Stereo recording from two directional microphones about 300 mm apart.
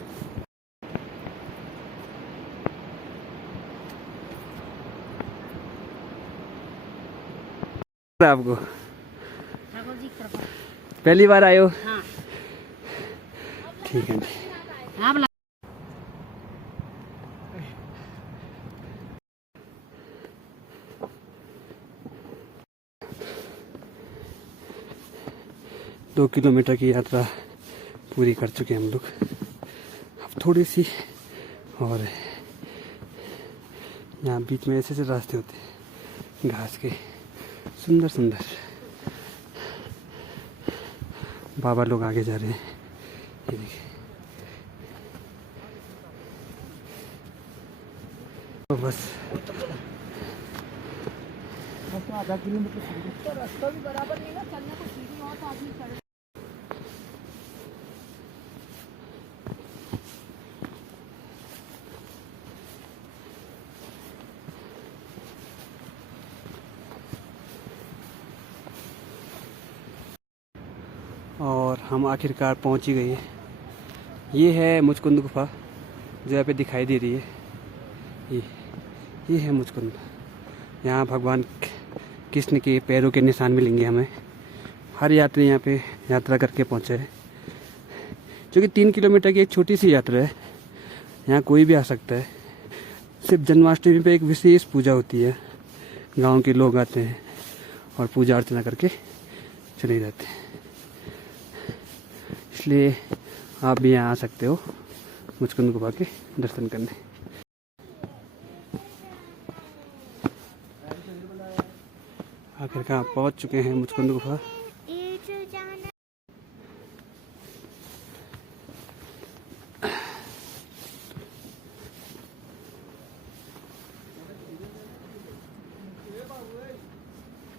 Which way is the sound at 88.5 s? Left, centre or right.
Centre.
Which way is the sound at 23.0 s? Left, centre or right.
Centre.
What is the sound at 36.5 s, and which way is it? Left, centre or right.
Speech, centre.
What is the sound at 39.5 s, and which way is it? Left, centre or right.
Snort, centre.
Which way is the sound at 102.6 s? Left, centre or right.
Centre.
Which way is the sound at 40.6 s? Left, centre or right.
Centre.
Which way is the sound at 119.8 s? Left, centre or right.
Centre.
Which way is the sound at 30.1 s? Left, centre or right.
Centre.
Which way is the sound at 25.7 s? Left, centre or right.
Centre.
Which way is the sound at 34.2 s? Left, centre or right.
Centre.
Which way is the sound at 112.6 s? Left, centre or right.
Centre.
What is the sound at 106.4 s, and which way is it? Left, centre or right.
Speech, centre.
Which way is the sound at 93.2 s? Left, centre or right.
Centre.